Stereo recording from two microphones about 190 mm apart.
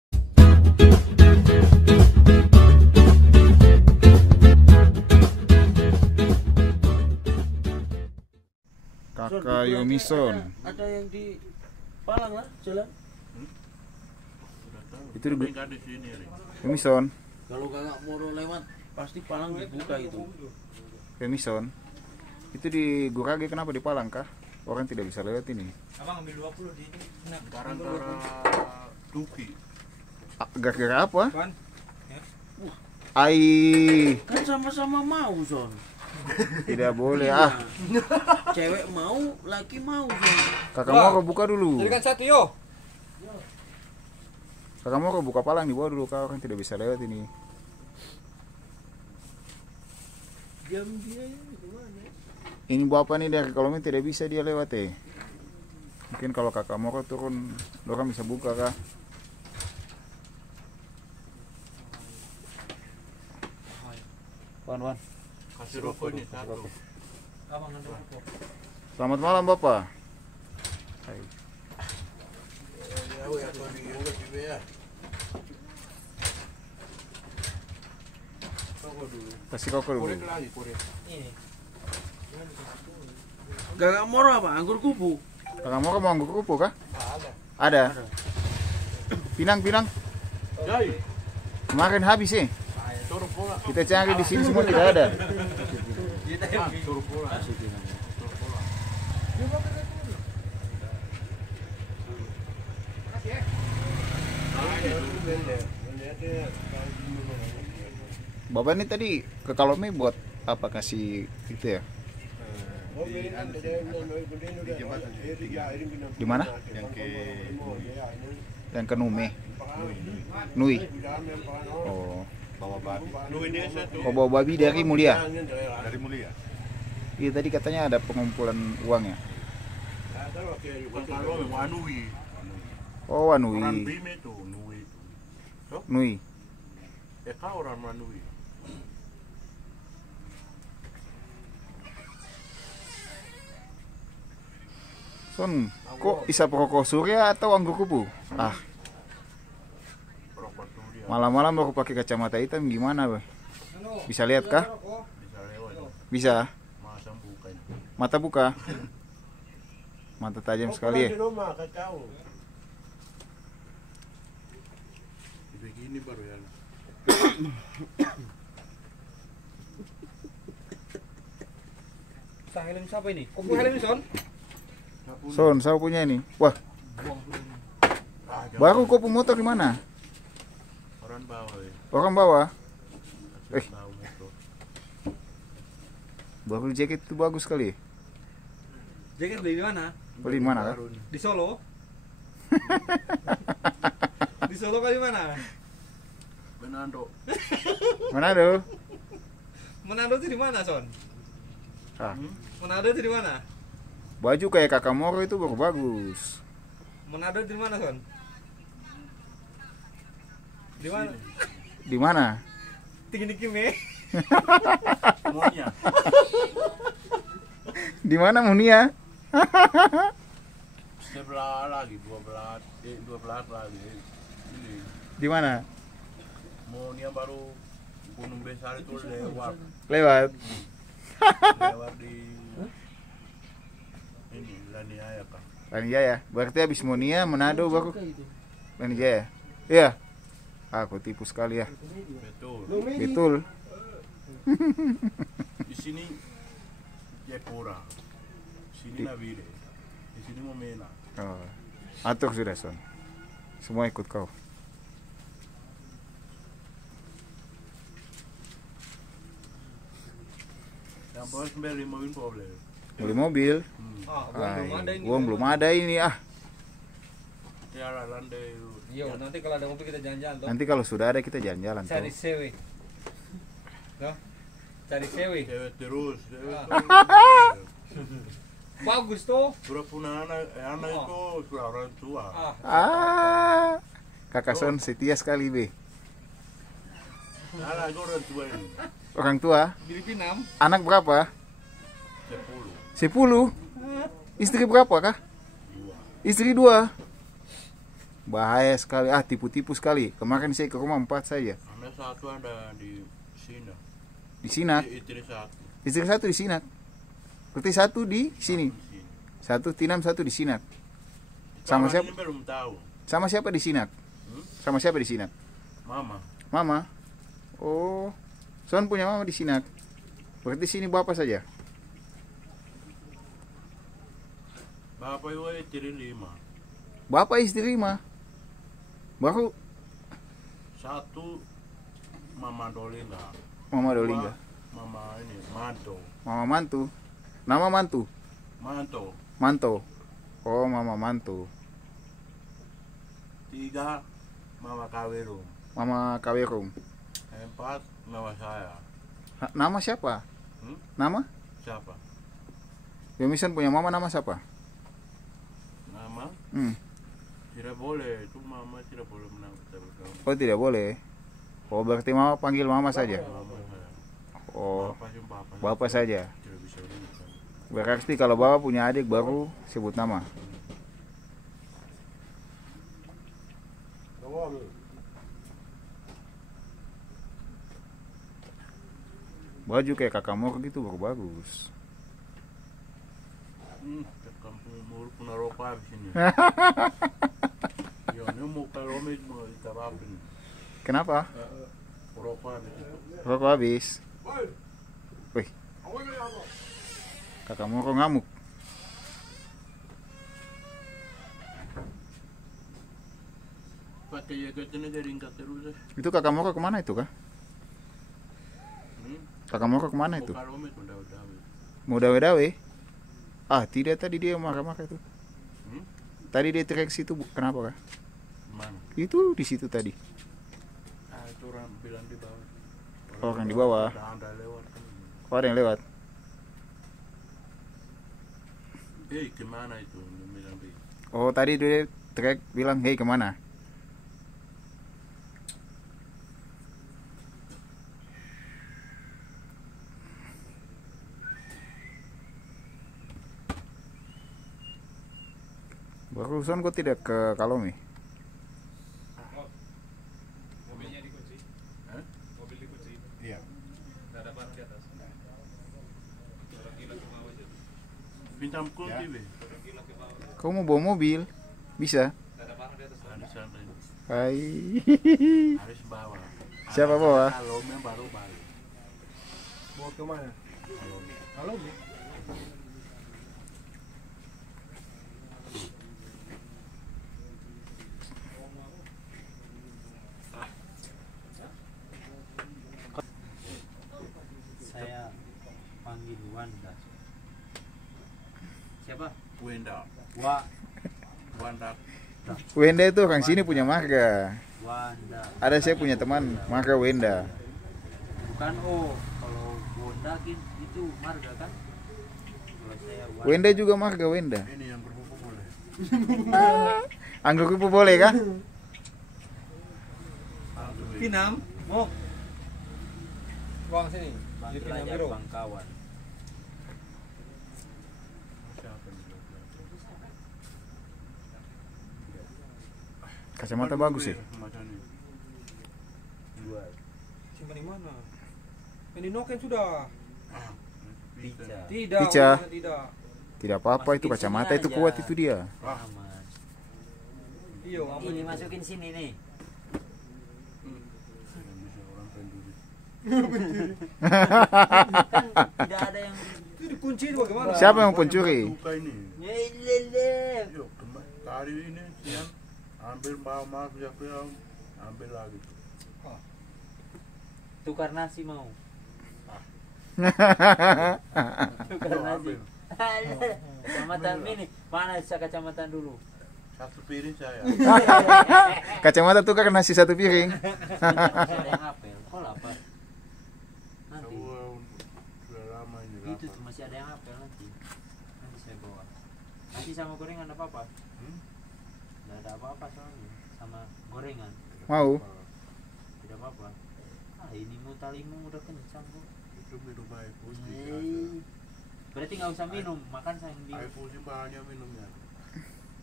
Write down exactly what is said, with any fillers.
Kakak Yumison. Ada, ada yang di Palang lah jalan. Hmm? Itu di sini. Yumison. Kalau kakak Moro lewat pasti Palang dibuka itu. Yumison. Itu di Gurage kenapa di Palang kah? Orang tidak bisa lewat ini. Abang ambil dua puluh di ini. Gara-gara Duki. Gara-gara apa? Ya. Wah. Ai. Kan sama-sama mau, Son. Tidak boleh ah. Cewek mau, laki mau. Kakak Moro buka dulu. Jadikan satu yo. Kakak Moro buka Palang di bawah dulu, kau kan tidak bisa lewat ini. Diam dia gimana? Ini bapak nih dari Kolomnya tidak bisa dia lewat eh. Mungkin kalau Kakak Moro turun, orang bisa buka kah? Wan wan. Kasih rokok ini satu. Selamat malam Bapak. Hai. Kasih rokok dulu. Kakak Moro apa? Anggur kupu. Kakak Moro mau anggur kupu kah? Ada. Ada. Pinang pinang. Kemarin habis eh. Kita cari di sini semua tidak ada. Bapak ini tadi ke Kolomnya buat apa, kasih itu ya? Di mana? Yang ke yang ke Nume. Nui. Oh. Bawa babi. Oh, bawa babi dari Mulia. Dari Mulia. Iya tadi katanya ada pengumpulan uang ya. Oh, Wanui. Orang Bime itu Nui. Nui. Eka orang Wanui. Son, kok isap rokok surya atau anggur kupu? Ah. Malam-malam baru pakai kacamata hitam gimana, Bang? Bisa lihat kah? Bisa lewat. Bisa. Mata buka. Mata tajam oh, sekali ya. Di rumah kacau. Begini baru ya. Helm siapa ini? Kok punya helm Son? Son, siapa punya ini? Wah. Baru kopu motor di mana? Orang bawa. Ya. Orang bawa. Eh. Baru jaket itu bagus sekali. Jaket beli di mana? Beli di mana kan? Di Solo. Di Solo kali mana? Manado. Manado. Manado itu di mana, Son? Ah. Hmm? Manado itu di mana? Baju kayak Kakak Moro itu baru bagus. Manado di mana, Son? Di mana? Di mana? Tinggi Kime. Munia. Di mana Munia? Sebelah lagi, dua belas, eh, dua belas lagi. Ini. Di mana? Munia baru Gunung Besar itu lewat. Lewat. Lewat di ini Lanijaya Kak. Lanijaya. Berarti habis Munia, Manado baru Lanijaya. Iya. Aku tipu sekali ya. Betul. Betul. Di sini Jepura. Di sini Nabire. Di sini Momena. Oh. Atur sudah Son. Semua ikut kau. Yang bos beli mobil boleh. Beli mobil. Hmm. Ah, uang belum ada ini. Uang belum ada ini ah. Ya landai. Yo, nanti kalau ada mobil kita jalan-jalan. Nanti kalau sudah ada kita jalan-jalan. Cari sewe. Tuh. Cari sewe. Sewe terus. Sewe ah. Bagus tuh. Sudah punya anak, anak oh. Itu sudah orang tua. Ah. ah. Kakak Son setia sekali be. Anak orang tua ini. Orang tua? Filipina. Anak berapa? Sepuluh. Sepuluh? Istri berapa kah? Dua. Istri dua. Bahaya sekali, ah tipu-tipu sekali. Kemarin saya ke rumah empat saja. Anak satu ada di sini. Disinat. Istri satu. Istri satu disinat. Berarti satu di sini. Satu tinam, satu disinat. Sama siapa? Belum tahu. Sama siapa disinat? Hmm? Sama siapa disinat? Mama. Mama. Oh, Son punya mama disinat. Berarti sini bapak saja. Bapak istri lima. Bapak istri lima. Baru satu Mama Dolinga. Mama Dolinga. Mama ini Manto. Mama Mantu. Nama Mantu. Manto. Manto. Oh, Mama Mantu. Tiga Mama Kawerum. Mama Kawerum. Empat nama saya. Ha, nama siapa? Hmm? Nama? Siapa? Yomisan punya mama nama siapa? Nama? Hmm. Tidak boleh, itu mama tidak boleh menang. Oh, tidak boleh. Oh, berarti mama panggil mama saja. Mama, oh, bapak, bapak, bapak saja. Tidak bisa bisa. Berarti kalau bapak punya adik baru sebut nama. Baju kayak kakak Mor gitu baru bagus. Hmm, kakak Mor punya rokok habis ini. Ya, ini mau kalau mes mau ditarapin. Kenapa? Rokok habis. Rokok habis. Wih. Kakak Mor ngamuk. Pakai jagatnya dari ingkat terus. Itu kakak Mor kemana itu kah? Kakak mau ke kemana itu? Mau dawe-dawe? Ah, tidak, tadi dia marah-marah itu. Hmm? Tadi dia teriak situ, kenapa kah? Mana? Itu di situ tadi. Ah, itu orang bilang di bawah. Orang, orang di bawah. Ada lewat. Oh, ada yang lewat. Hei, kemana itu? Oh, tadi dia teriak bilang, hei, kemana? Barusan kok tidak ke Kalomi? Mobilnya dikunci. Hah? Mobil dikunci. Iya. Tidak ada barang di atas. Orang gila ke bawah aja. Bintang kunci, be. Orang gila ke bawah. Kau mau bawa mobil? Bisa? Tidak ada barang di atas. Ada sana. Hai. Harus bawa. Siapa bawa? Kalomi baru balik. Mau ke mana? Kalomi. Kalomi. Wanda. Siapa? Wenda. Wa. Wanda. Wenda itu orang sini punya marga. Wanda. Ada saya punya teman marga Wenda. Bukan oh, kalau Wanda itu marga kan? Kalau saya Wanda. Wenda juga marga Wenda. Ini yang kerupuk boleh. Anggur kerupuk boleh kah? Pinam, mau? Buang sini. Di Pinam biru. Bangkawan. Kacamata bagus ya? Simpan di mana? Yang di noken sudah. Tidak. Tidak. Tidak apa-apa itu kacamata itu kuat itu dia. Ini masukin sini nih. Tidak ada yang itu dikunci bagaimana? Siapa yang pencuri? Tadi ini siang ambil mama siapa yang ambil lagi tuh. Oh. Tukar nasi mau. Tukar nasi. Kacamata ini mana bisa kacamata dulu? Satu piring saya. Kacamata tukar nasi satu piring. Ada yang apel. Kok lapar? Nanti. Sudah lama ini. Itu tuh masih ada yang apel nanti. Nanti saya bawa. Nasi sama gorengan ada apa-apa? Hmm? Tidak ada apa-apa soalnya sama gorengan. Mau? Tidak apa-apa. Ah ini mutalimu udah kencang kok. Itu minum air putih. Hey. Berarti nggak usah minum, makan saya minum. Air putih banyak minumnya.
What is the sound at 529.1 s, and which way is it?
Speech, 55° left (ahead or behind).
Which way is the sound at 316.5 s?
Centre (ahead or behind).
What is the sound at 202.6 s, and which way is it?
A man's voice, 65° left (ahead or behind).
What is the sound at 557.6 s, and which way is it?
A woman's voice, 10° left (ahead or behind).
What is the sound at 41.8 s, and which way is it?
Speech, 35° left (ahead or behind).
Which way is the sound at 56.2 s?
10° left (ahead or behind).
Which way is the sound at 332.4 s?
Centre (ahead or behind).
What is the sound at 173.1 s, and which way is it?
Speech, 60° left (ahead or behind).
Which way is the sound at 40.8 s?
5° left (ahead or behind).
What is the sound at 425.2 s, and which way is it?
Speech, 10° left (ahead or behind).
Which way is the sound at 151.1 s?
5° left (ahead or behind).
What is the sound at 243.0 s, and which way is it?
Speech, 15° left (ahead or behind).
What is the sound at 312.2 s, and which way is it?
Speech, centre (ahead or behind).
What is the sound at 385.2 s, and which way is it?
Speech, 10° left (ahead or behind).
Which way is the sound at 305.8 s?
10° left (ahead or behind).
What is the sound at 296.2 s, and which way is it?
Speech, 10° left (ahead or behind).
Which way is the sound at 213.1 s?
55° left (ahead or behind).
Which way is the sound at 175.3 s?
20° left (ahead or behind).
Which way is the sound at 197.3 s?
65° left (ahead or behind).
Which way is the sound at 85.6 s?
10° left (ahead or behind).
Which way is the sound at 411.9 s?
5° left (ahead or behind).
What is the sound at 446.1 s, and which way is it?
Speech, 10° left (ahead or behind).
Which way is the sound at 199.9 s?
60° left (ahead or behind).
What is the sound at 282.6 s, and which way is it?
Speech, 15° left (ahead or behind).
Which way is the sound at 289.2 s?
10° left (ahead or behind).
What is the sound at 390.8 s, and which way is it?
Speech, 10° left (ahead or behind).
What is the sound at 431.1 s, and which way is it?
Speech, 10° left (ahead or behind).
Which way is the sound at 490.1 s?
10° left (ahead or behind).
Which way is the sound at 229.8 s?
Centre (ahead or behind).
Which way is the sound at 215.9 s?
25° left (ahead or behind).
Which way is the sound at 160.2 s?
5° left (ahead or behind).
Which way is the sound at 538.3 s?
10° left (ahead or behind).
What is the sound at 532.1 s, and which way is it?
Speech, 15° left (ahead or behind).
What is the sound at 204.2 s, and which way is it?
Speech, 10° left (ahead or behind).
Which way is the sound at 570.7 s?
15° left (ahead or behind).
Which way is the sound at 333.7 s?
10° left (ahead or behind).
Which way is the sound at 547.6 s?
10° left (ahead or behind).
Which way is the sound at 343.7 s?
10° left (ahead or behind).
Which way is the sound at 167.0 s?
40° right (ahead or behind).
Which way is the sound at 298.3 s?
10° left (ahead or behind).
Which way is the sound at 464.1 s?
5° left (ahead or behind).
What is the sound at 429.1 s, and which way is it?
Speech, 10° left (ahead or behind).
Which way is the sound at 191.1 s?
65° left (ahead or behind).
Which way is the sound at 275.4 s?
5° left (ahead or behind).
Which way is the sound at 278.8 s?
60° left (ahead or behind).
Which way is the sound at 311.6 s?
10° left (ahead or behind).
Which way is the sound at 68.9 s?
5° left (ahead or behind).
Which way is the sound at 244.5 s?
10° left (ahead or behind).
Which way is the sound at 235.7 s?
5° left (ahead or behind).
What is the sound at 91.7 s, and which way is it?
Speech, 5° left (ahead or behind).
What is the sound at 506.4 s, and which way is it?
Speech, 10° left (ahead or behind).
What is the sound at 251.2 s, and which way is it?
Speech, 5° left (ahead or behind).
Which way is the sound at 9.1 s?
15° right (ahead or behind).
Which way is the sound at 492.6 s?
5° left (ahead or behind).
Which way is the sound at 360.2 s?
15° left (ahead or behind).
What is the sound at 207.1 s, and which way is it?
A man's voice, 65° left (ahead or behind).